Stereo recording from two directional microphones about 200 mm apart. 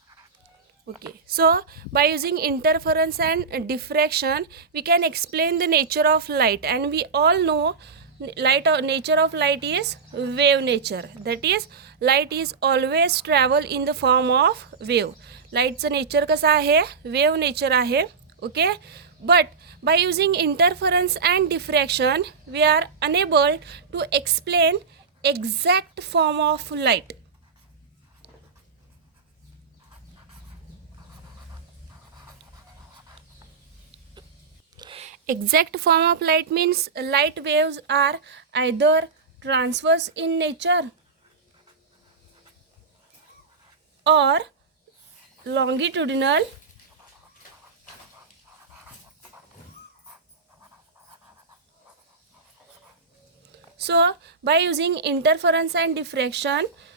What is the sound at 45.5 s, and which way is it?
A woman's voice, 65° right (ahead or behind).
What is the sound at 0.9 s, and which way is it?
A woman's voice, 55° right (ahead or behind).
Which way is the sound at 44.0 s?
60° right (ahead or behind).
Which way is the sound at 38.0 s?
60° right (ahead or behind).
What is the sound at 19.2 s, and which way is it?
A woman's voice, 55° right (ahead or behind).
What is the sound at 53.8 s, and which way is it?
A woman's voice, 55° right (ahead or behind).